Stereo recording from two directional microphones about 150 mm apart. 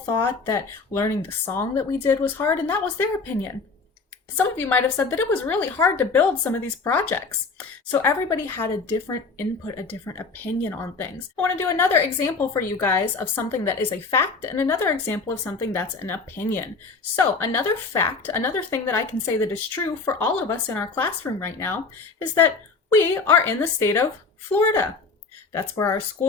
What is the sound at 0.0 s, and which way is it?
Speech, 20° left (ahead or behind).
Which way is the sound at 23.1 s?
15° left (ahead or behind).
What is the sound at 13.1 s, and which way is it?
A woman's voice, 15° left (ahead or behind).